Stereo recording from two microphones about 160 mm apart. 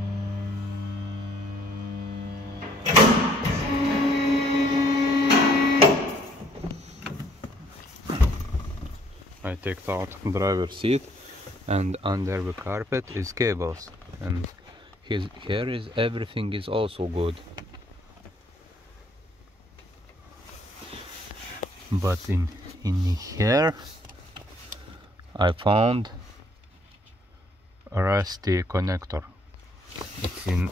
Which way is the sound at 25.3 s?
30° right (ahead or behind).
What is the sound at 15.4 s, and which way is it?
Speech, 30° right (ahead or behind).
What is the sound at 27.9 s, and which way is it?
Speech, 20° right (ahead or behind).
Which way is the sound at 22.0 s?
20° right (ahead or behind).